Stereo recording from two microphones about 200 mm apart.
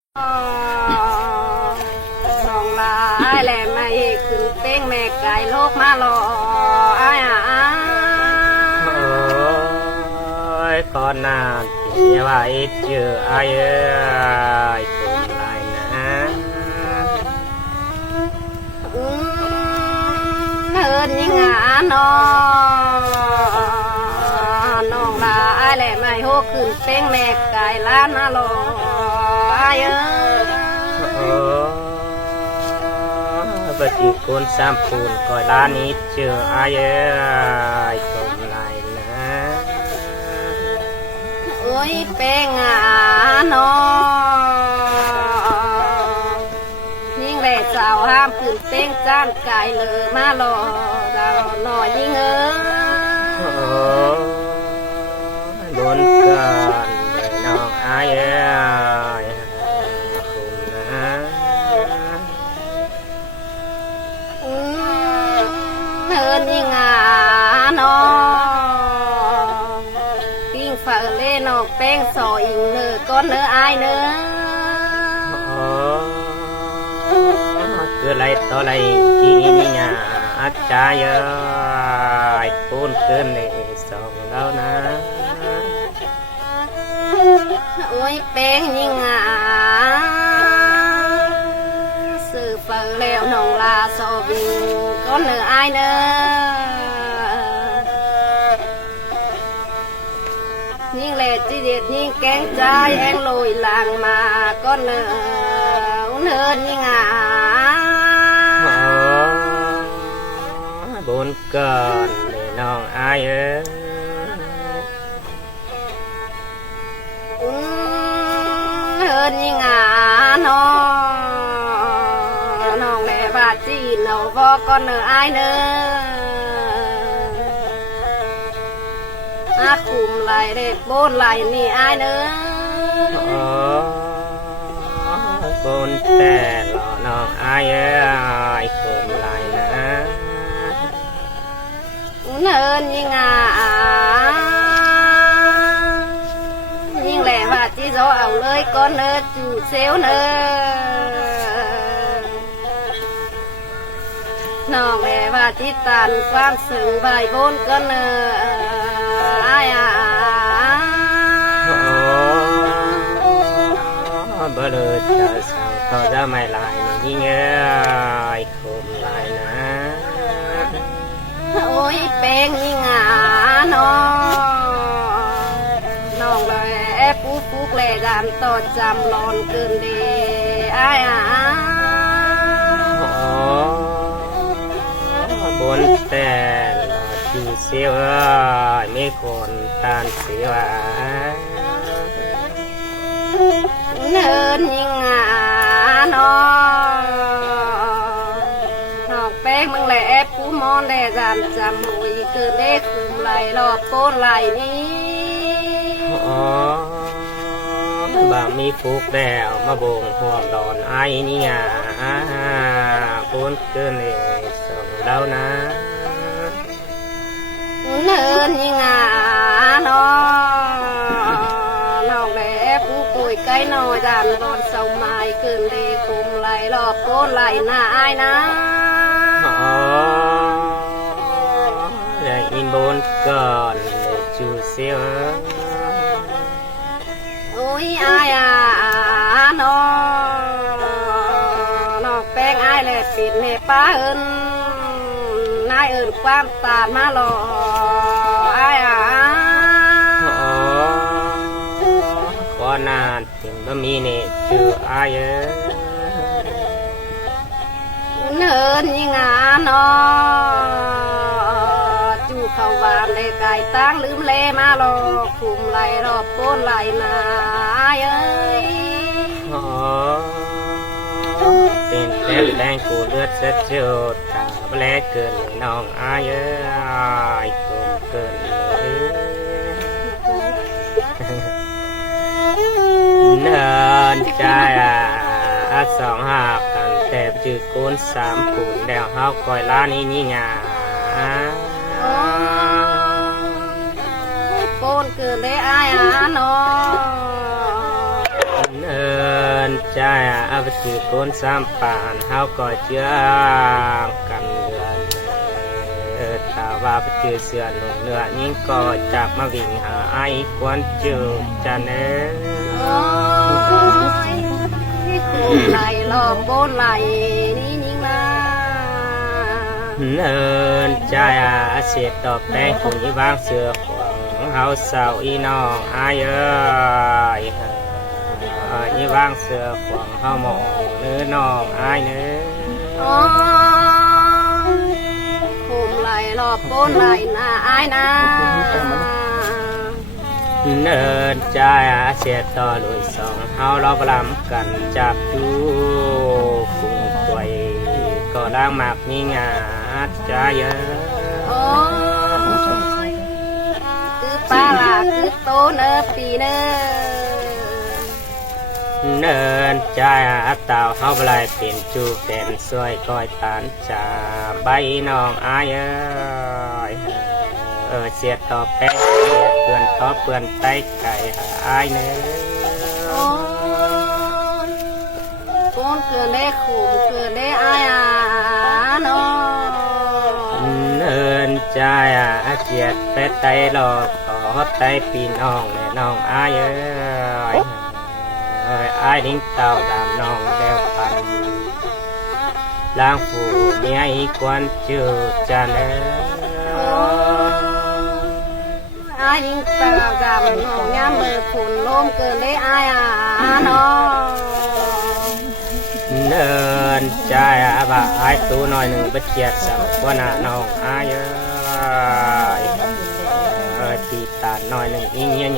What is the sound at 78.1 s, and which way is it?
Speech, 5° right (ahead or behind).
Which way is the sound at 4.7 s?
10° left (ahead or behind).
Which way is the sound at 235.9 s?
60° left (ahead or behind).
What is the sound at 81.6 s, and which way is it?
Music, centre (ahead or behind).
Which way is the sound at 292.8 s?
10° left (ahead or behind).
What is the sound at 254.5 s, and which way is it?
Speech, 60° left (ahead or behind).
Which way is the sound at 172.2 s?
10° left (ahead or behind).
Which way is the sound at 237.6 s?
10° left (ahead or behind).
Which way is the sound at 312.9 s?
10° left (ahead or behind).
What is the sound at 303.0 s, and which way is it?
Speech, 5° right (ahead or behind).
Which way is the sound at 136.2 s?
5° right (ahead or behind).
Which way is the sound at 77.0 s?
60° left (ahead or behind).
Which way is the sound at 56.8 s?
60° left (ahead or behind).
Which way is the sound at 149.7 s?
10° left (ahead or behind).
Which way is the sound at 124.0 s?
10° left (ahead or behind).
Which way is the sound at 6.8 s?
10° left (ahead or behind).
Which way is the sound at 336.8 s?
10° left (ahead or behind).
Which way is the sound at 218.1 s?
10° left (ahead or behind).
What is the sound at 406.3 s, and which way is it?
Speech, 5° right (ahead or behind).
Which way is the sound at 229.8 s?
5° right (ahead or behind).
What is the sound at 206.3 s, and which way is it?
Speech, 5° right (ahead or behind).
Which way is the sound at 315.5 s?
5° right (ahead or behind).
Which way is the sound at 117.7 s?
10° left (ahead or behind).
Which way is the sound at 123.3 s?
10° left (ahead or behind).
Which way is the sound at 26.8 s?
10° left (ahead or behind).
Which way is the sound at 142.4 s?
10° left (ahead or behind).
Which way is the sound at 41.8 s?
10° left (ahead or behind).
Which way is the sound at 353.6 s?
60° left (ahead or behind).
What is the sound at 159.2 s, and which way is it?
Music, 10° left (ahead or behind).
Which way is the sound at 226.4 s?
10° left (ahead or behind).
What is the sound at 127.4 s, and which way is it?
Music, 55° left (ahead or behind).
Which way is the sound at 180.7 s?
10° left (ahead or behind).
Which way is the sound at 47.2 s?
10° left (ahead or behind).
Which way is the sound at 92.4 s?
10° left (ahead or behind).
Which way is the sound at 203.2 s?
10° left (ahead or behind).